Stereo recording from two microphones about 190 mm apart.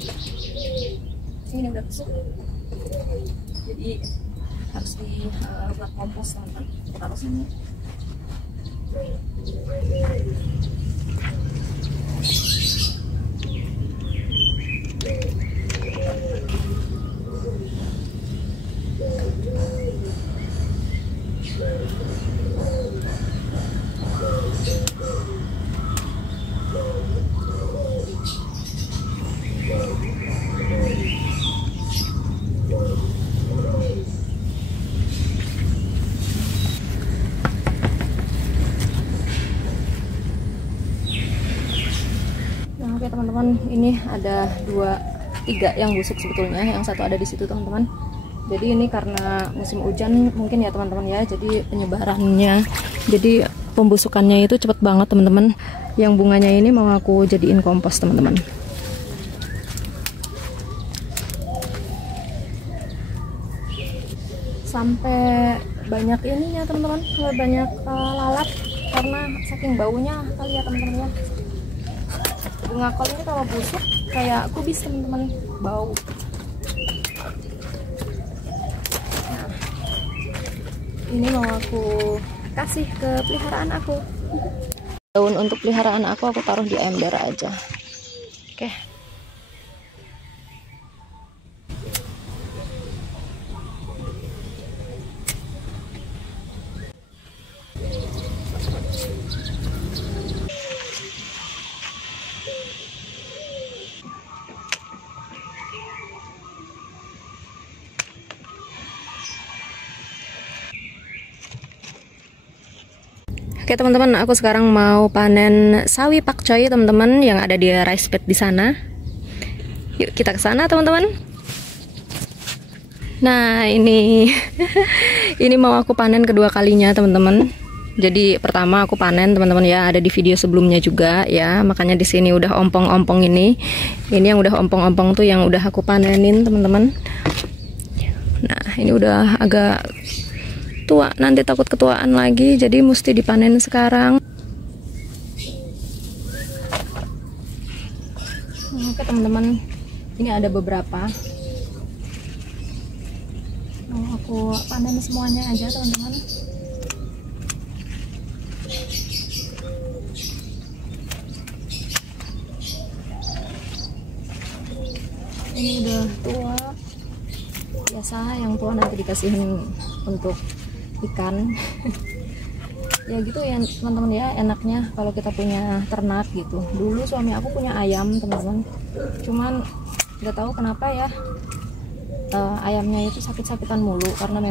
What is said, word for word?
Ini udah busuk, jadi harus dibuat uh, kompos teman-teman. Taruh sini. Oke teman-teman, ini ada dua, tiga yang busuk sebetulnya, yang satu ada di situ teman-teman. Jadi ini karena musim hujan mungkin ya teman-teman ya, jadi penyebarannya, jadi pembusukannya itu cepet banget teman-teman. Yang bunganya ini mau aku jadiin kompos teman-teman. Sampai banyak ininya teman-teman, banyak uh, lalat karena saking baunya kali ya teman-teman ya. Bunga kol ini kalau busuk kayak kubis teman-teman, bau. Nah, ini mau aku kasih ke peliharaan aku. Daun untuk peliharaan aku aku taruh di ember aja. Oke. Oke teman-teman, aku sekarang mau panen sawi pakcoy teman-teman yang ada di rice bed di sana. Yuk kita ke sana teman-teman. Nah ini ini mau aku panen kedua kalinya teman-teman. Jadi pertama aku panen teman-teman ya, ada di video sebelumnya juga ya. Makanya di sini udah ompong-ompong ini. Ini yang udah ompong-ompong tuh yang udah aku panenin teman-teman. Nah ini udah agak tua, nanti takut ketuaan lagi, jadi mesti dipanen sekarang. Oke teman-teman, ini ada beberapa. Mau aku panen semuanya aja teman-teman. Ini udah tua. Biasa yang tua nanti dikasihin untuk ikan. Ya gitu ya teman-teman ya, enaknya kalau kita punya ternak gitu. Dulu suami aku punya ayam teman-teman, cuman nggak tahu kenapa ya uh, ayamnya itu sakit-sakitan mulu karena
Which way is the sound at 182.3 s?
25° left (ahead or behind).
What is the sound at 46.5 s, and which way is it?
Speech, 20° left (ahead or behind).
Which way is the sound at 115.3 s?
10° left (ahead or behind).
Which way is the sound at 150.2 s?
15° left (ahead or behind).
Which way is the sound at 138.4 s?
15° left (ahead or behind).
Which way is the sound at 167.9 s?
20° left (ahead or behind).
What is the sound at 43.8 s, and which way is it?
Speech, 15° left (ahead or behind).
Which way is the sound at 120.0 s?
15° left (ahead or behind).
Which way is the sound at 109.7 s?
55° left (ahead or behind).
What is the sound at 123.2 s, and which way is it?
Speech, centre (ahead or behind).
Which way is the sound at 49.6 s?
10° left (ahead or behind).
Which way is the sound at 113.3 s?
10° left (ahead or behind).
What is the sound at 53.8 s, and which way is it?
Speech, 35° left (ahead or behind).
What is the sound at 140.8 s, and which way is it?
Speech, centre (ahead or behind).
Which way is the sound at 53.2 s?
50° left (ahead or behind).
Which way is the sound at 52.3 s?
40° left (ahead or behind).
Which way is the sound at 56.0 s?
55° left (ahead or behind).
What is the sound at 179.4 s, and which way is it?
Speech, 25° left (ahead or behind).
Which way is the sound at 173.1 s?
20° left (ahead or behind).